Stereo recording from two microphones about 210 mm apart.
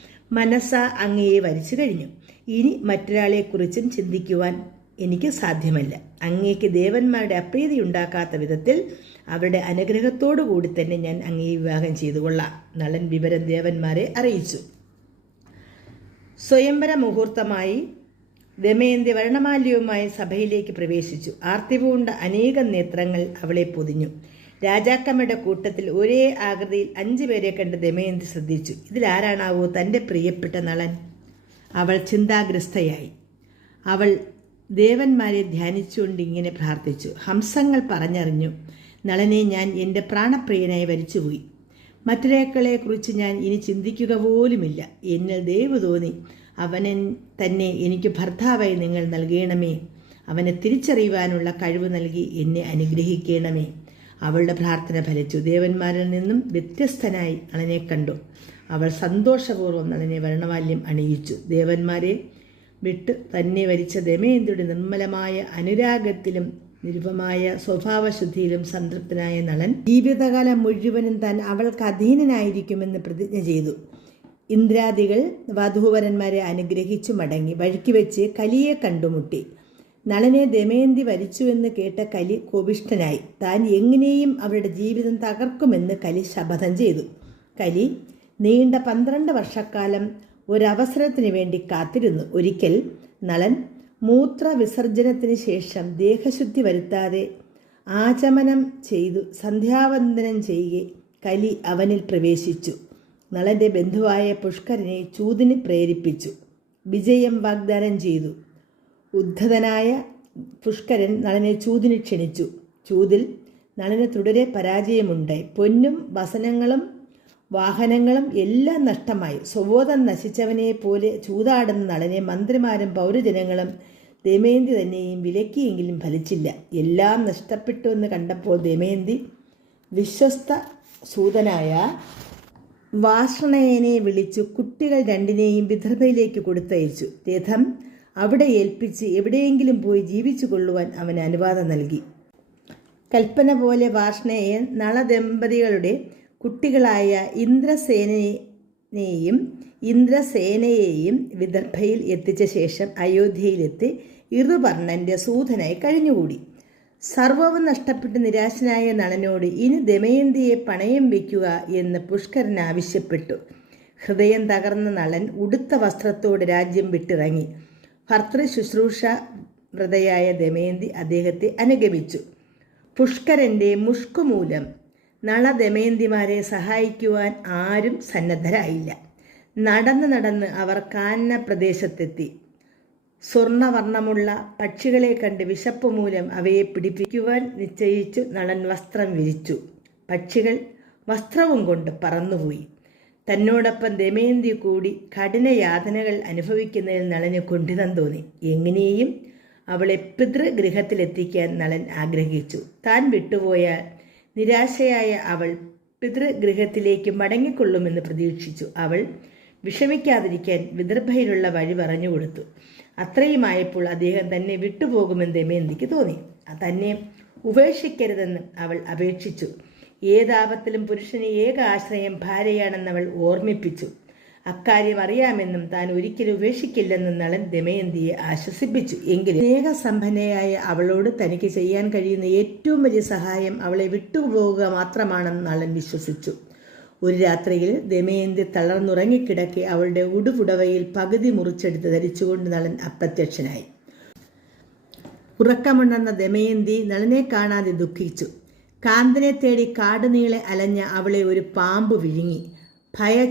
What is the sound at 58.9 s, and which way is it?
Speech, 40° right (ahead or behind).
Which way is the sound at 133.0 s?
45° right (ahead or behind).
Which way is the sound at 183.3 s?
60° right (ahead or behind).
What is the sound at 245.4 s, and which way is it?
A woman's voice, 55° right (ahead or behind).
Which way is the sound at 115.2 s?
35° right (ahead or behind).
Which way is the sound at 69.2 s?
40° right (ahead or behind).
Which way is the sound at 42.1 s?
40° right (ahead or behind).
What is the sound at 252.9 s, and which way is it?
Speech, 50° right (ahead or behind).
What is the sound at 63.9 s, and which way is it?
Speech, 35° right (ahead or behind).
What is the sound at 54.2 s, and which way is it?
Speech, 40° right (ahead or behind).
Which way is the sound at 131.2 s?
50° right (ahead or behind).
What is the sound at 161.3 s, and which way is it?
A woman's voice, 50° right (ahead or behind).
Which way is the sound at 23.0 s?
40° right (ahead or behind).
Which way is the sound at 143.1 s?
45° right (ahead or behind).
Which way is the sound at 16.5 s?
40° right (ahead or behind).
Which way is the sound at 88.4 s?
35° right (ahead or behind).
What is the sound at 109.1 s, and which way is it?
A woman's voice, 35° right (ahead or behind).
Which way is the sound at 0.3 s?
40° right (ahead or behind).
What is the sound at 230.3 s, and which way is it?
Speech, 50° right (ahead or behind).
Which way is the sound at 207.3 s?
55° right (ahead or behind).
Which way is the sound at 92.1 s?
40° right (ahead or behind).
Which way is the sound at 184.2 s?
55° right (ahead or behind).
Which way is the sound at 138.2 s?
45° right (ahead or behind).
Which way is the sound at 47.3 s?
40° right (ahead or behind).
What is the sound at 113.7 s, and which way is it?
A woman's voice, 35° right (ahead or behind).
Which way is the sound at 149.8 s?
50° right (ahead or behind).